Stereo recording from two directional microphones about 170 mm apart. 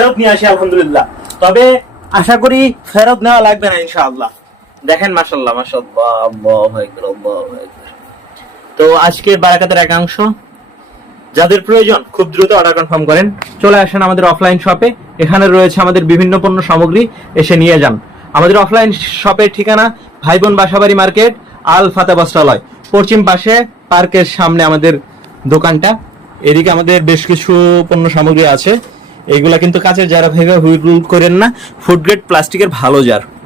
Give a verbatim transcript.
ফেরত নিয়ে আসি আলহামদুলিল্লাহ। তবে আশা করি ফেরত নেওয়া লাগবে না ইনশাআল্লাহ। দেখেন মাশাআল্লাহ মাশাআল্লাহ, আল্লাহু আকবার আল্লাহু আকবার। তো আজকের বারাকাতের একাংশ যাদের প্রয়োজন খুব দ্রুত অর্ডার কনফার্ম করেন, চলে আসেন আমাদের অফলাইন শপে। এখানে রয়েছে আমাদের বিভিন্ন পণ্য সামগ্রী, এসে নিয়ে যান। আমাদের অফলাইন শপের ঠিকানা ভাই বোন বাসাবাড়ি মার্কেট, আল ফাতে বস্ত্রালয়, পশ্চিম পাশে পার্কের সামনে আমাদের দোকানটা। এদিকে আমাদের বেশ কিছু পণ্য সামগ্রী আছে, এইগুলা কিন্তু কাঁচের জার ভেঙে হুইল করেন না, ফুড গ্রেড প্লাস্টিকের ভালো জার।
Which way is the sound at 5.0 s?
20° right (ahead or behind).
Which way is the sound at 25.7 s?
30° right (ahead or behind).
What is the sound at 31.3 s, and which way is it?
Speech, 5° right (ahead or behind).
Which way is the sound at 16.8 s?
5° right (ahead or behind).